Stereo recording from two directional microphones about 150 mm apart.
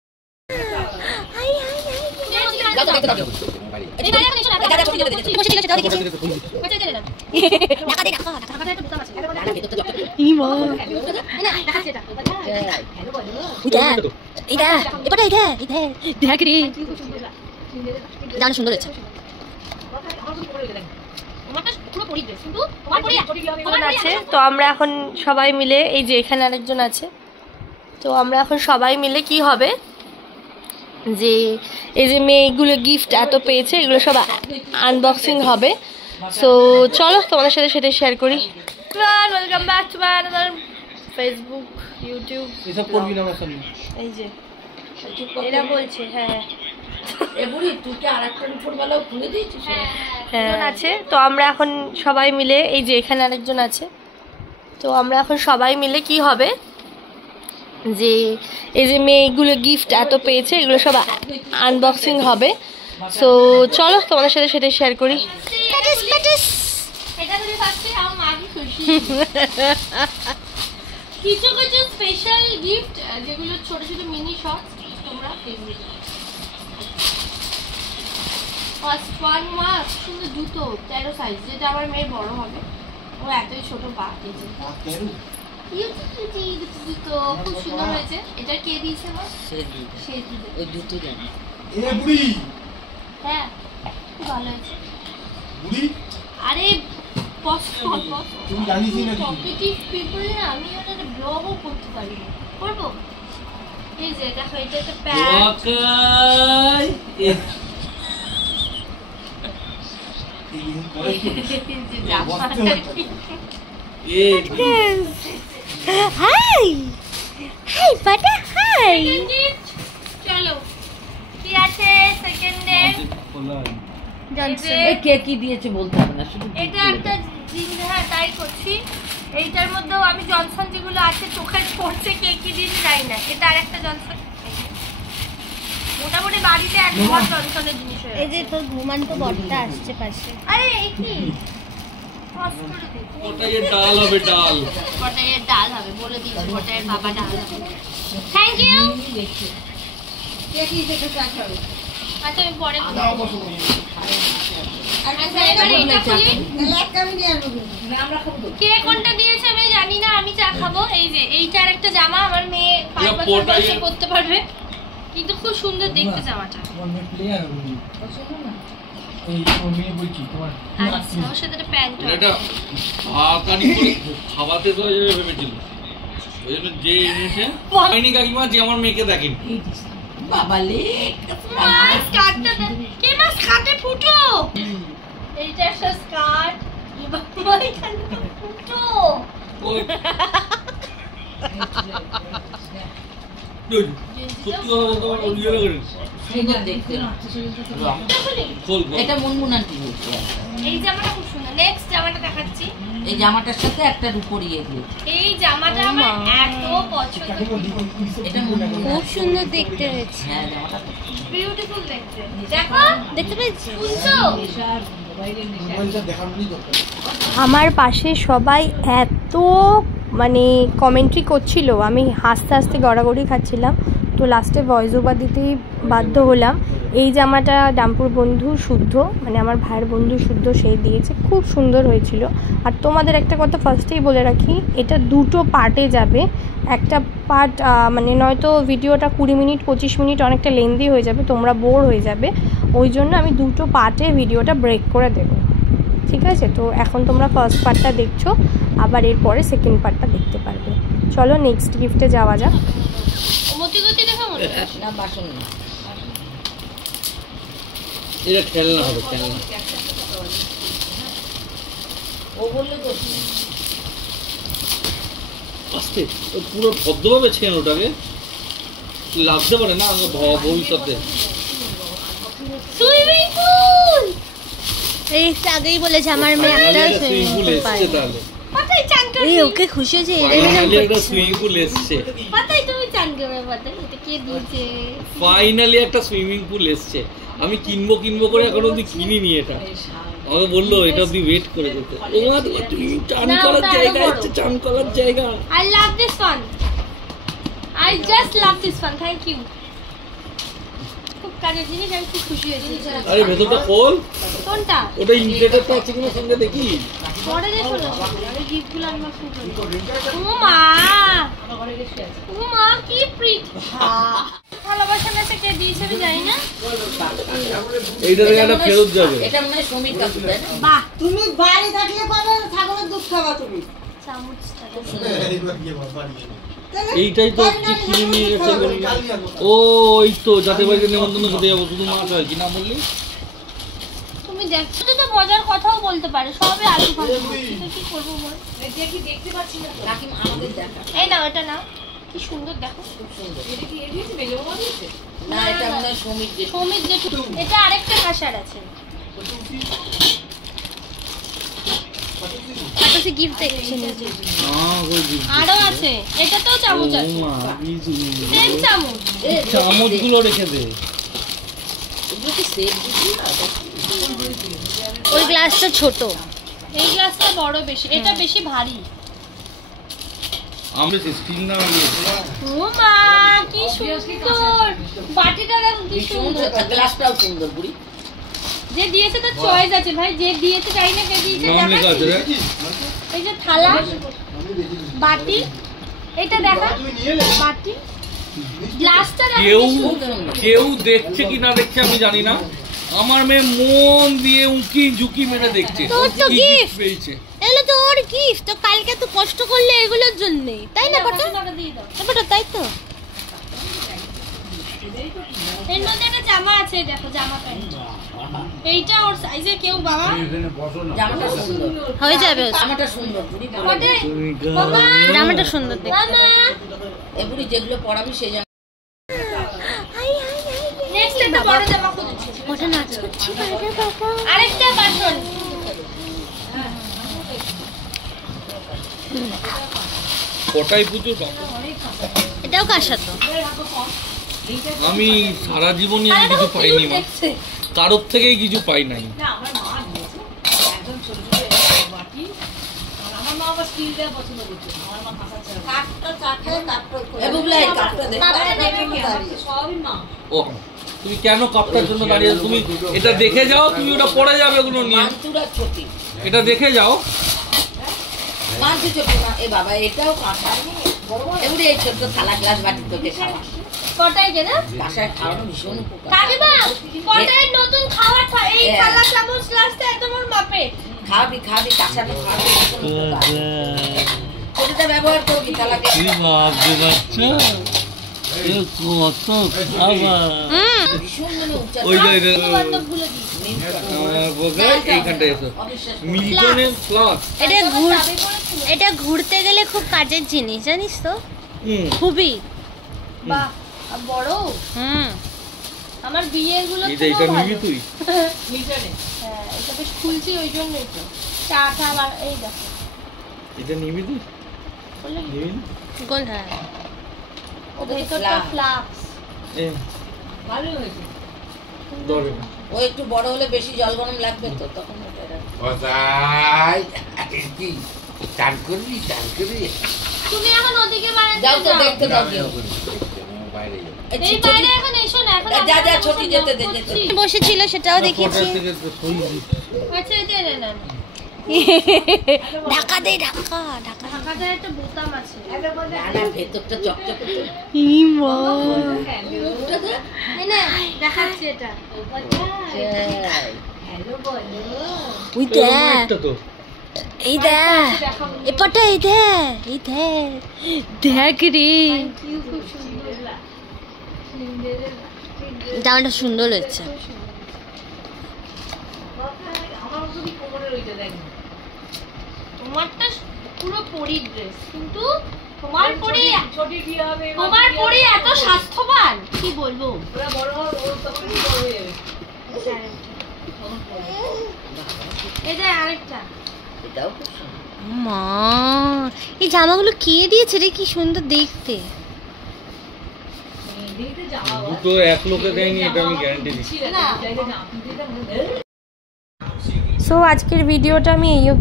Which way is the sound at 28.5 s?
5° left (ahead or behind).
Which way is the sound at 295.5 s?
20° right (ahead or behind).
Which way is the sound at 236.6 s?
15° left (ahead or behind).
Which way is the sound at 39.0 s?
Centre (ahead or behind).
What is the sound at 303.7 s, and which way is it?
Speech, 70° right (ahead or behind).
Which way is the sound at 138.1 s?
15° right (ahead or behind).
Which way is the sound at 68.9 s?
Centre (ahead or behind).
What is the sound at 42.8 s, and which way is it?
Speech, 90° right.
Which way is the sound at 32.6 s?
15° left (ahead or behind).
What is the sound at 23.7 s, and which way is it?
A woman's voice, 10° right (ahead or behind).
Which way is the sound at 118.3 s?
Centre (ahead or behind).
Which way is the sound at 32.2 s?
5° right (ahead or behind).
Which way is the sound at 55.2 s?
10° left (ahead or behind).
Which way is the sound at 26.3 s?
20° left (ahead or behind).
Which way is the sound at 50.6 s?
15° right (ahead or behind).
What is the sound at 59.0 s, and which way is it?
Speech, centre (ahead or behind).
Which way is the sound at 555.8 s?
25° right (ahead or behind).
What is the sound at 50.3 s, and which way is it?
Speech, centre (ahead or behind).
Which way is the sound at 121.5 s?
10° right (ahead or behind).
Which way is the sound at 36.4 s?
Centre (ahead or behind).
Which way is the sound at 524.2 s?
25° left (ahead or behind).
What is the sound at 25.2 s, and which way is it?
A woman's voice, centre (ahead or behind).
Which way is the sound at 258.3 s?
55° right (ahead or behind).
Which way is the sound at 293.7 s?
75° right (ahead or behind).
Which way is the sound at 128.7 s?
15° right (ahead or behind).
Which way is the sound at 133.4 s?
10° right (ahead or behind).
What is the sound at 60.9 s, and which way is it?
A woman's voice, 25° left (ahead or behind).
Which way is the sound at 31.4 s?
20° right (ahead or behind).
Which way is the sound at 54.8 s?
25° left (ahead or behind).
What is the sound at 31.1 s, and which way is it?
Female singing, 10° right (ahead or behind).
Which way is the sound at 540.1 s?
10° right (ahead or behind).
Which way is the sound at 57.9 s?
10° right (ahead or behind).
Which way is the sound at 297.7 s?
10° right (ahead or behind).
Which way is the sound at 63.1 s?
Centre (ahead or behind).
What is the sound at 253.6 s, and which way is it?
Speech, 20° right (ahead or behind).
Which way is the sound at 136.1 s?
15° right (ahead or behind).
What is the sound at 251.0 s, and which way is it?
A woman's voice, 10° left (ahead or behind).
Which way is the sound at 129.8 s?
15° right (ahead or behind).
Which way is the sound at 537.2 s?
15° right (ahead or behind).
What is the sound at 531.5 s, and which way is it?
A woman's voice, 5° right (ahead or behind).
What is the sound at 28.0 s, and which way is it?
A woman's voice, 25° left (ahead or behind).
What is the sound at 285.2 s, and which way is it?
Speech, 70° right (ahead or behind).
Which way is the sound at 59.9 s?
15° left (ahead or behind).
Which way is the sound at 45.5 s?
60° left (ahead or behind).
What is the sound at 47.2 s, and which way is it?
A woman's voice, centre (ahead or behind).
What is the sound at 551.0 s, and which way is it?
A child's voice, 15° right (ahead or behind).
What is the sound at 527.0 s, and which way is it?
Speech, 5° right (ahead or behind).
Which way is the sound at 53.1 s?
20° left (ahead or behind).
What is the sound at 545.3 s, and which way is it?
A child's voice, 30° right (ahead or behind).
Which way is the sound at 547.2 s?
20° right (ahead or behind).